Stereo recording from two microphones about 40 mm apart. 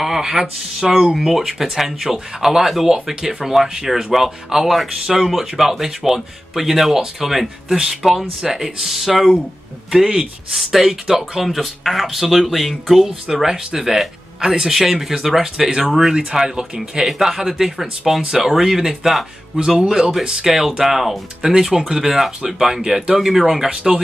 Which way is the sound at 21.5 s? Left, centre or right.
Centre.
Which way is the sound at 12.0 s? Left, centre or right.
Centre.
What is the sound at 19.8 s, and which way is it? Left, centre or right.
Speech, centre.